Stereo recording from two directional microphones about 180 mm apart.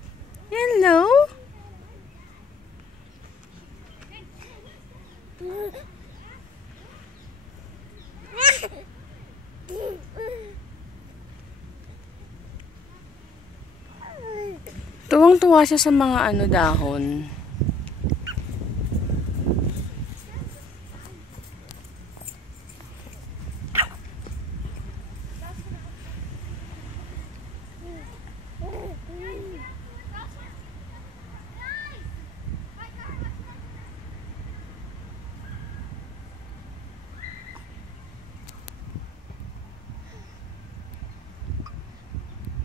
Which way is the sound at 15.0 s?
Centre (ahead or behind).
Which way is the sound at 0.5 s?
Centre (ahead or behind).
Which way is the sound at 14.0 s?
25° right (ahead or behind).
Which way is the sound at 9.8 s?
25° right (ahead or behind).